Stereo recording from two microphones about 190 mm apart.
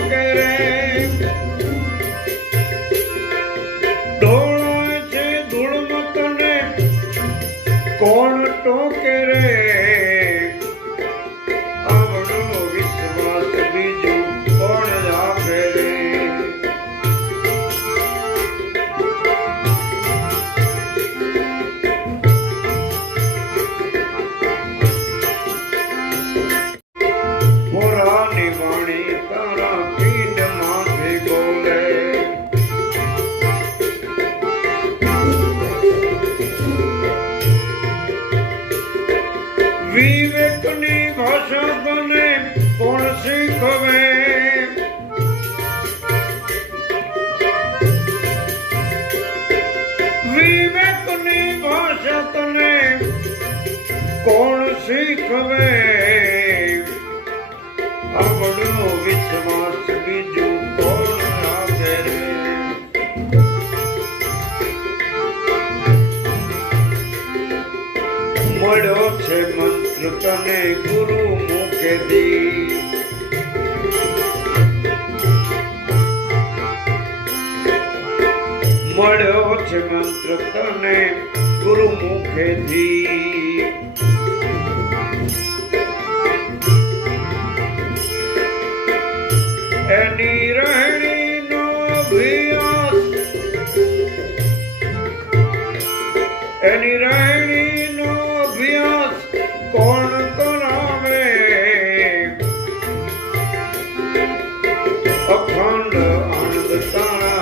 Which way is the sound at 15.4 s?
60° right (ahead or behind).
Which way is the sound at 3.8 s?
60° right (ahead or behind).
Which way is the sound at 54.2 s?
60° right (ahead or behind).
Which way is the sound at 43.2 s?
55° right (ahead or behind).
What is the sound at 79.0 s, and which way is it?
Music, 60° right (ahead or behind).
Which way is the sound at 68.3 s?
60° right (ahead or behind).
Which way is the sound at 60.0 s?
60° right (ahead or behind).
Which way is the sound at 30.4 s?
60° right (ahead or behind).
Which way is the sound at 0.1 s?
60° right (ahead or behind).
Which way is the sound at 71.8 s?
60° right (ahead or behind).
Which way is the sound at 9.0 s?
60° right (ahead or behind).